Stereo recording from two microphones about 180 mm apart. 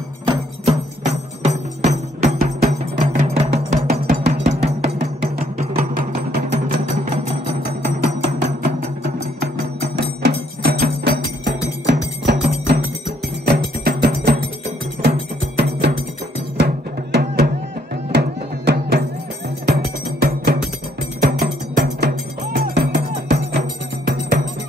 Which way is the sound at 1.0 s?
40° right (ahead or behind).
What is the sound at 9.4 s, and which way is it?
Music, 65° right (ahead or behind).